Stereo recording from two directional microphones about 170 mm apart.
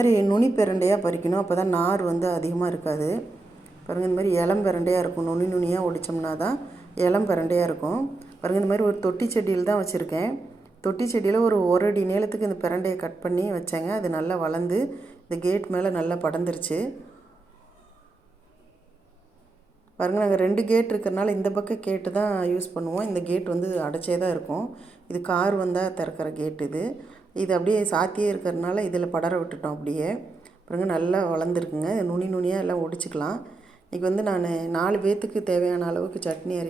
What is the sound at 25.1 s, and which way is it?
A woman's voice, 10° left (ahead or behind).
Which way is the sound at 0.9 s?
20° left (ahead or behind).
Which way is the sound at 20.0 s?
10° left (ahead or behind).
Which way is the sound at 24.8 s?
35° left (ahead or behind).